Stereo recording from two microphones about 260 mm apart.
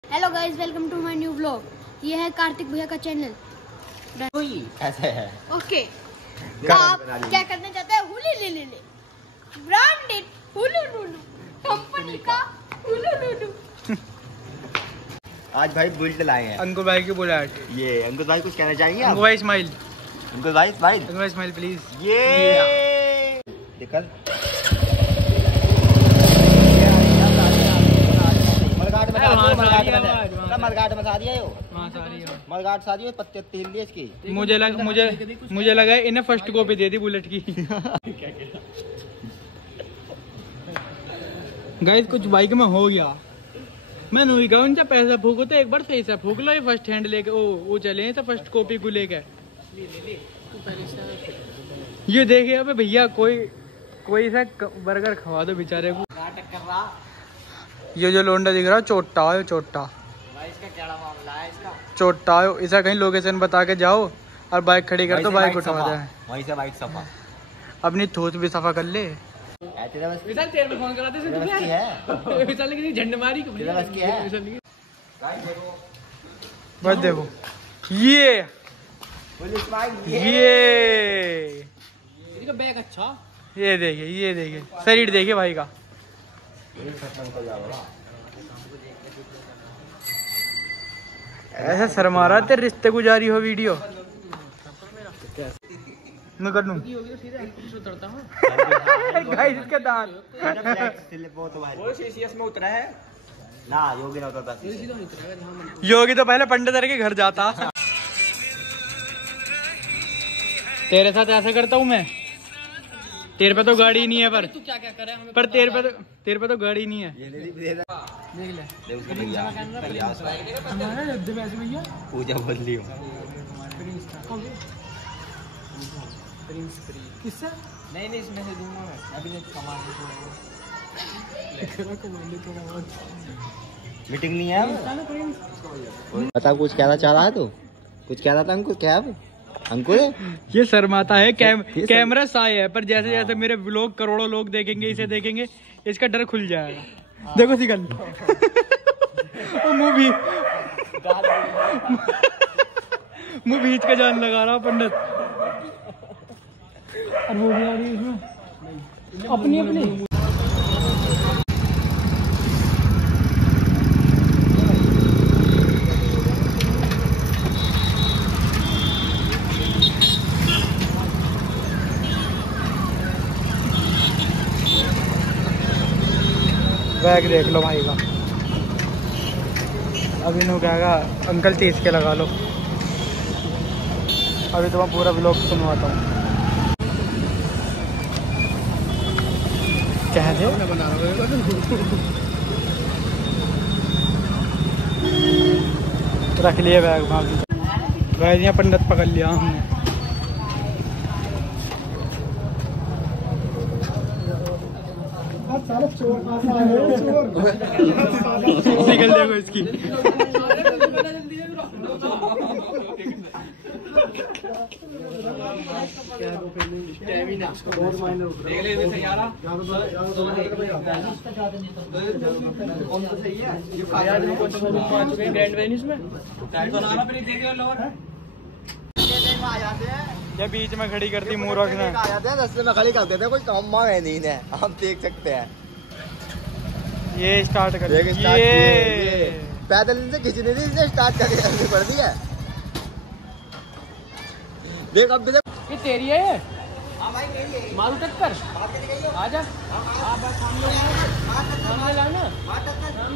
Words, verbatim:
Hello guys, welcome to my new vlog. ये है कार्तिक भैया का चैनल। ऐसे है। ओके, आप क्या करने जाते हैं? हुली ले ले ले ब्रांडेड हुलुलुलु कंपनी का हुलुलुलु। आज भाई बुलेट लाए हैं अंकुर भाई की बुलेट। ये अंकुर भाई कुछ कहना चाहेंगे? अंकुर भाई स्माइल, अंकुर भाई स्माइल, अंकुर भाई स्माइल प्लीज। ये देखल मरगाट में शादी है यो, मरगाट शादी है, पत्ते तेल लिए इसकी। मुझे लगा मुझे मुझे लगा इन्हें फर्स्ट कॉपी दे दी बुलेट की। गाइस कुछ बाइक में हो गया, मैं नहीं कहा उनसे पैसा फूको तो एक बार सही से फूक लो। ये फर्स्ट हैंड लेके ओ वो चले तो फर्स्ट कॉपी को लेके ये देखे। अबे भैया कोई कोई सा बर्गर खवा दो बेचारे को। ये जो लोंडा दिख रहा है चोटा है, चोटा भाई इसका क्या मामला है? इसका चोटा है, इसे कहीं लोकेशन बता के जाओ और बाइक खड़ी कर तो बाइक उठा जाए। वहीं से बाइक सफा, अपनी थूत भी सफा कर ले। विशाल तेरे में फोन कराते हैं विशाल ने किसी झंड मारी को बस देखो। ये ये इसका बैग अच्छा, ये देखिए ये देखिए शरीर देखिए भाई का। ऐसा शर्मा रहा तेरे रिश्ते गुजारी हो वीडियो मैं कर लूं। गाइस इसके दांत वो सीसीएस में उतरा है ना, योगी ना उतरता। योगी तो पहले पंडित के घर जाता। तेरे साथ ऐसा करता हूँ मैं। तेरे पे तो गाड़ी नहीं है, पर तू क्या क्या करे हमें पर तेरे पे तो तेरे पे तो गाड़ी नहीं है। ये ले देख ले दे उसको भैया हमारा युद्ध में ऐसे भैया पूजा बदली हो प्रिंस किससे? नहीं नहीं इसमें से दूंगा मैं अभी। कमांडो थोड़ा कमांडो थोड़ा मीटिंग नहीं है। बता कुछ कहना चाह रहा है तू? कुछ कह रहा था अंकुर? क्या है अंकुर? ये शर्माता है, कैम, कैमरा साय है, पर जैसे जैसे मेरे व्लॉग करोड़ों लोग देखेंगे, इसे देखेंगे, इसका डर खुल जाएगा। देखो सिकल मुंह भी मुंह बीच का जान लगा रहा पंडित। और वो भी आ रही है इसमें अपनी अपनी। बैग देख लो भाई का। अभी नु कहेगा अंकल तीस के लगा लो। अभी तो मैं पूरा व्लॉग सुनवाता हूँ। क्या है बना रख लिया बैग वहाँ। बैग यहाँ पंडित पकड़ लिया हमने। निकल देखो इसकी। ये बीच में खड़ी करती मूर्ख ने। रस्ते में खड़ी करते थे, कोई काम मांग है नहीं है, आप देख सकते हैं। ये स्टार्ट कर ये, ये पैदल से खींचने दी, इसने स्टार्ट करके कर दिया। देख अब देख ये तेरी है ये। हां भाई मेरी है। मारू टक्कर आजा। हां बस हम लोग हां टक्कर लाना। हां टक्कर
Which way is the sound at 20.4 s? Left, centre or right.
Left.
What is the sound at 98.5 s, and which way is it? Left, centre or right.
A man's voice, centre.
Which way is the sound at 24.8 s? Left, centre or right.
Centre.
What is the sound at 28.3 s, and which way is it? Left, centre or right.
Vehicle, centre.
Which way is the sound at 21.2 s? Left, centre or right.
Centre.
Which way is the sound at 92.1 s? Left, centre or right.
Centre.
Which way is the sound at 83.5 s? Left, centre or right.
Centre.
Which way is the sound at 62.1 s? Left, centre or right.
Centre.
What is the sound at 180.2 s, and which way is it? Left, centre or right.
Speech, centre.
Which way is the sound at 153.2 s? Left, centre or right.
Centre.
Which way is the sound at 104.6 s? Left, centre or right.
Left.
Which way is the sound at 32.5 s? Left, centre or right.
Centre.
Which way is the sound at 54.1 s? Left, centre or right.
Left.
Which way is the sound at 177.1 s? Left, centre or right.
Centre.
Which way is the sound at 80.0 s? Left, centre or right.
Centre.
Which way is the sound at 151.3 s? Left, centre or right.
Centre.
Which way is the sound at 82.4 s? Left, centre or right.
Right.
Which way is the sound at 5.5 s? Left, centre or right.
Left.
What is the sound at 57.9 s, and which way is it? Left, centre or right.
A man's voice, centre.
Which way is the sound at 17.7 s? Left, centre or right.
Left.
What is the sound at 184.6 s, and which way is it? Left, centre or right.
Speech, centre.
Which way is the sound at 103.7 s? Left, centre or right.
Centre.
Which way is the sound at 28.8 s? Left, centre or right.
Centre.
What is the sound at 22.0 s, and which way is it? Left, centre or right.
Speech, left.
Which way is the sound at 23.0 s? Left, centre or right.
Left.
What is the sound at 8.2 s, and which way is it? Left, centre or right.
Speech, left.